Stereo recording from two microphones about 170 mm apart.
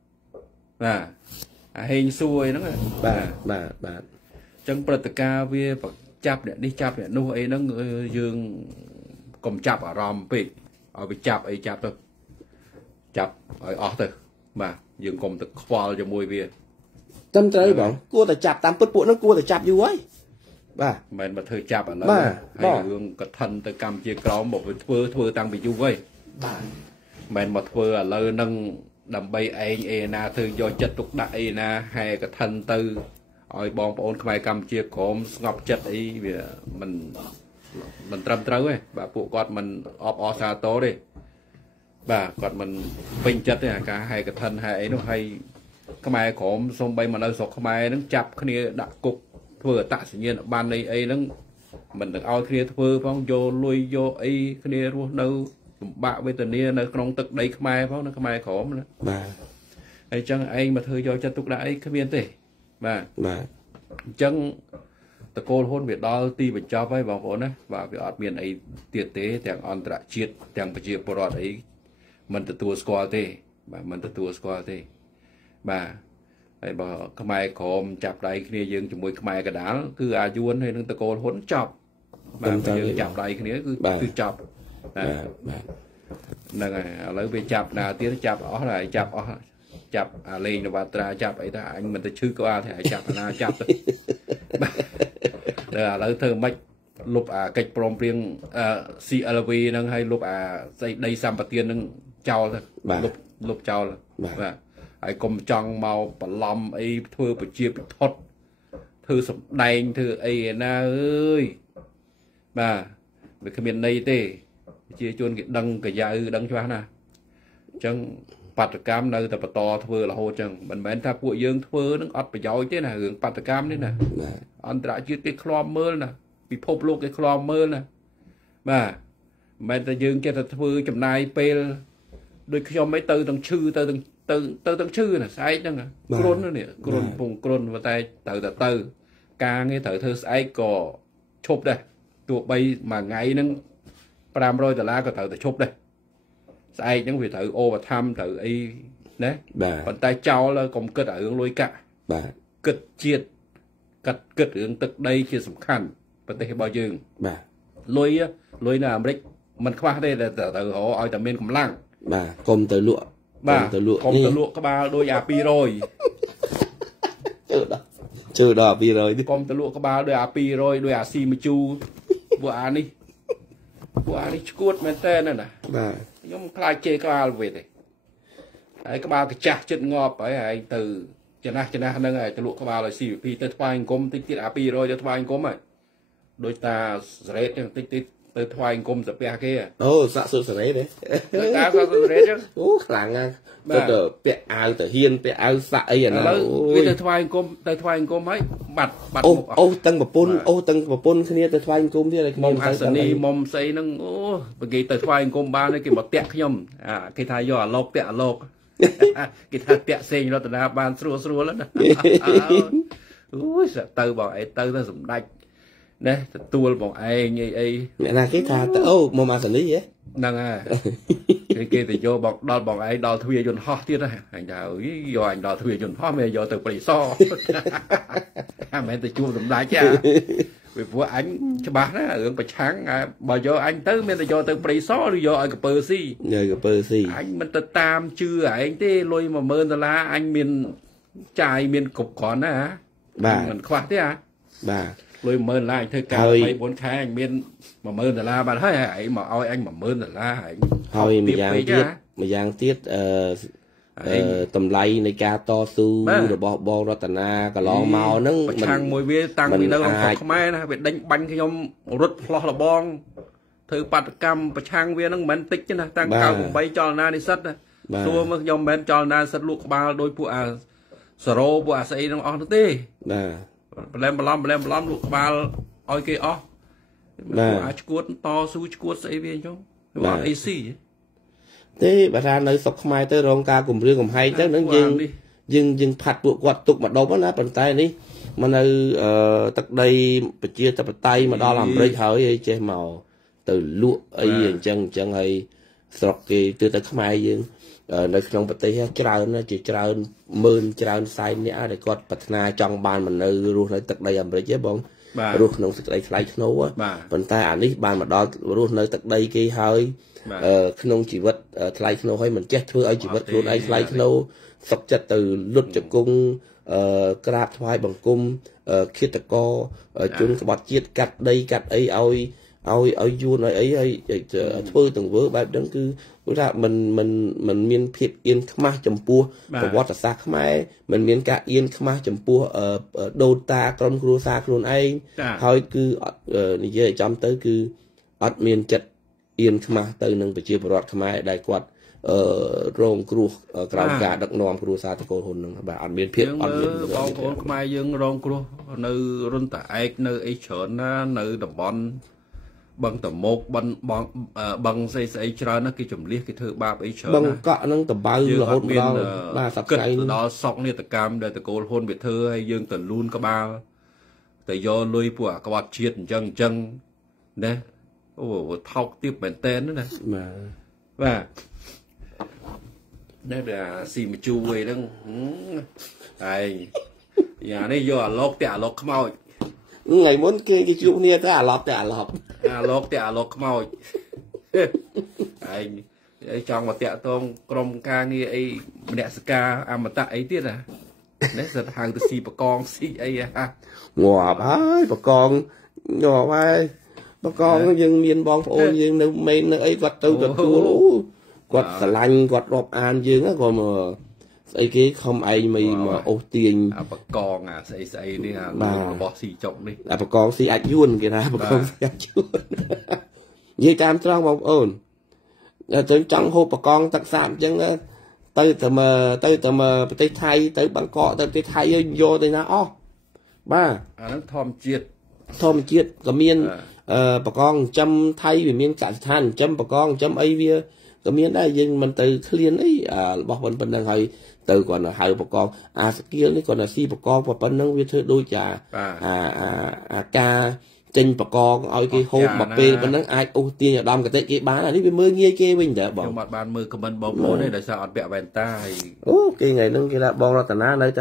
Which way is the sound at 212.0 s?
25° right (ahead or behind).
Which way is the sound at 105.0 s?
5° right (ahead or behind).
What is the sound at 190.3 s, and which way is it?
Speech, 30° right (ahead or behind).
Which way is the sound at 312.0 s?
25° right (ahead or behind).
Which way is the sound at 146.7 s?
Centre (ahead or behind).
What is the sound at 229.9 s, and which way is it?
Speech, 20° right (ahead or behind).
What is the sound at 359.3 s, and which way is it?
Speech, 25° right (ahead or behind).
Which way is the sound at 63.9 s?
5° right (ahead or behind).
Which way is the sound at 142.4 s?
Centre (ahead or behind).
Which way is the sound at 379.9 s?
30° right (ahead or behind).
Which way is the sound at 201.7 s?
30° left (ahead or behind).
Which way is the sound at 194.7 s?
25° right (ahead or behind).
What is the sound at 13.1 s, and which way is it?
Speech, centre (ahead or behind).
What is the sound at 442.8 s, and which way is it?
Speech, 25° right (ahead or behind).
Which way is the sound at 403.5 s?
25° right (ahead or behind).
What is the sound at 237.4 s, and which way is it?
Speech, 5° right (ahead or behind).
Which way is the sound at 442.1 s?
Centre (ahead or behind).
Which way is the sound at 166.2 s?
25° right (ahead or behind).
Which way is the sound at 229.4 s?
5° right (ahead or behind).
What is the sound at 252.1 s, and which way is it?
Speech, 25° right (ahead or behind).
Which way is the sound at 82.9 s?
Centre (ahead or behind).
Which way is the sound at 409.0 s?
5° right (ahead or behind).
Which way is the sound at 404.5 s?
25° right (ahead or behind).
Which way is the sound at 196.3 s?
5° right (ahead or behind).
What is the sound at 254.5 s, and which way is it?
Speech, 25° right (ahead or behind).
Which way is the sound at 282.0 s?
25° right (ahead or behind).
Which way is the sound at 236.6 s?
25° right (ahead or behind).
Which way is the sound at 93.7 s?
30° right (ahead or behind).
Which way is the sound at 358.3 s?
Centre (ahead or behind).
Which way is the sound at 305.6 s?
25° right (ahead or behind).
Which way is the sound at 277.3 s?
25° right (ahead or behind).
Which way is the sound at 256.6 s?
30° right (ahead or behind).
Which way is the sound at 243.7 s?
5° right (ahead or behind).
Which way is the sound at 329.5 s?
Centre (ahead or behind).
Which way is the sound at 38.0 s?
5° right (ahead or behind).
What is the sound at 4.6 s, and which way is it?
Speech, centre (ahead or behind).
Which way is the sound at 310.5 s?
50° left (ahead or behind).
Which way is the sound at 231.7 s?
5° right (ahead or behind).